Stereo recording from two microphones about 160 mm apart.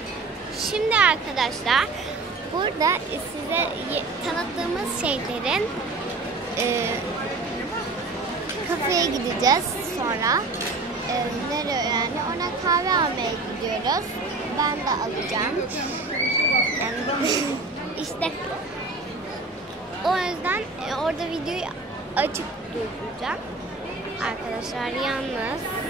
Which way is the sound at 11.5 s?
25° right (ahead or behind).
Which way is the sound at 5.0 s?
5° right (ahead or behind).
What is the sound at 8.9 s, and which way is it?
Speech, 20° right (ahead or behind).